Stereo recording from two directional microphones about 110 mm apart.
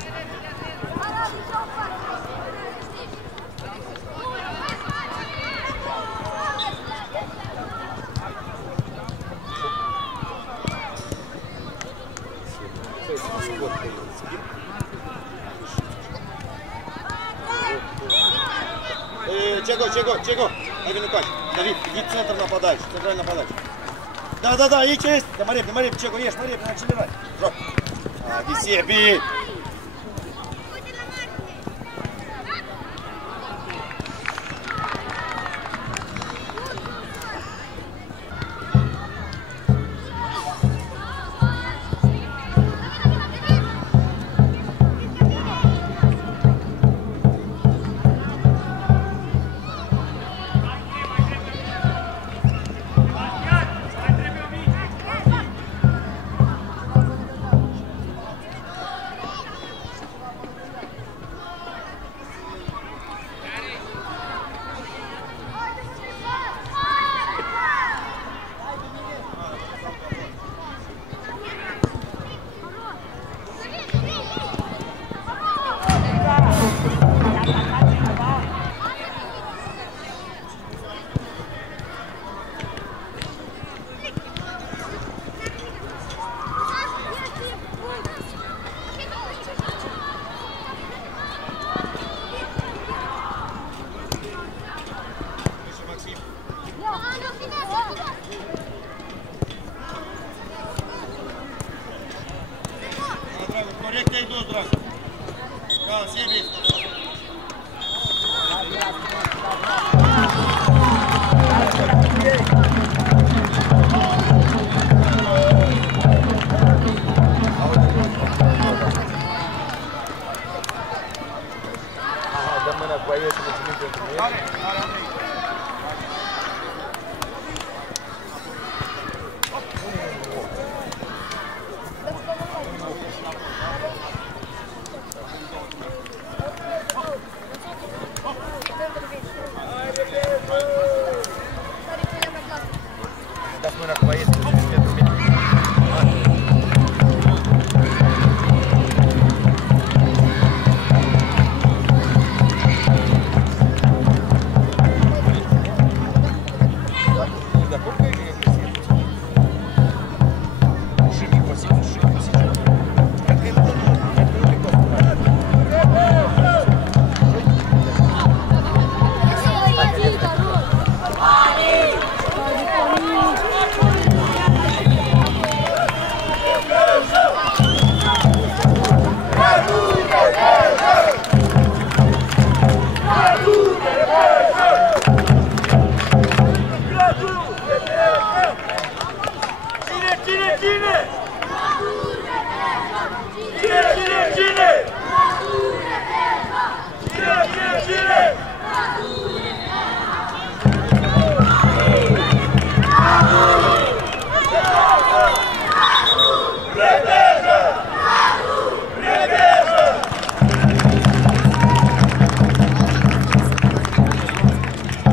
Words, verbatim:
Чего, чего, чего? Давид Лукач, Давид, иди в центр нападаешь, центрально нападаешь. Да, да, да, и честь. Да, Мария, Мария, чего, ешь, Мария, надо чилевать. Жо. А, виси, би.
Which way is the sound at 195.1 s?
5° left (ahead or behind).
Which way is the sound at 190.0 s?
15° left (ahead or behind).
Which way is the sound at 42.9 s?
15° left (ahead or behind).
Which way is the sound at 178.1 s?
Centre (ahead or behind).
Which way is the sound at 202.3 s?
15° left (ahead or behind).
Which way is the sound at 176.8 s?
45° left (ahead or behind).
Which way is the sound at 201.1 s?
65° right (ahead or behind).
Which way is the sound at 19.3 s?
90° right.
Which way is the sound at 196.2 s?
5° left (ahead or behind).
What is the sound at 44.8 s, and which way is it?
Music, 50° left (ahead or behind).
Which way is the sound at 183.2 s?
15° left (ahead or behind).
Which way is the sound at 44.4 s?
35° left (ahead or behind).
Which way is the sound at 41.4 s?
5° left (ahead or behind).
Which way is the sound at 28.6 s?
90° right.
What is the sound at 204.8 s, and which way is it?
Run, 65° right (ahead or behind).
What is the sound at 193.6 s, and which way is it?
Run, 15° left (ahead or behind).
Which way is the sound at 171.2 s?
60° right (ahead or behind).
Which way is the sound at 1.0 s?
35° right (ahead or behind).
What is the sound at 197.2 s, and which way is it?
Run, 10° left (ahead or behind).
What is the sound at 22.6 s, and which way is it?
Speech, 90° right.